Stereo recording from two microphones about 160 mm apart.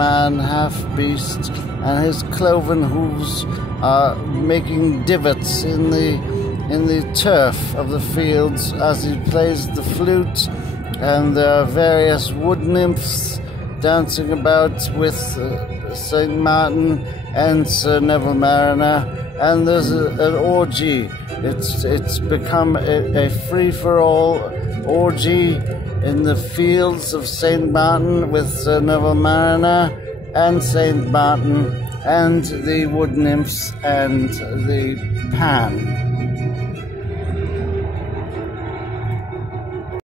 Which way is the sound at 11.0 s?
30° left (ahead or behind).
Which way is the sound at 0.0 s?
30° left (ahead or behind).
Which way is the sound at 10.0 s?
30° left (ahead or behind).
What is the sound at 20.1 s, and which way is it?
Speech, 25° left (ahead or behind).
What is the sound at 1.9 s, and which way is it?
Music, 30° left (ahead or behind).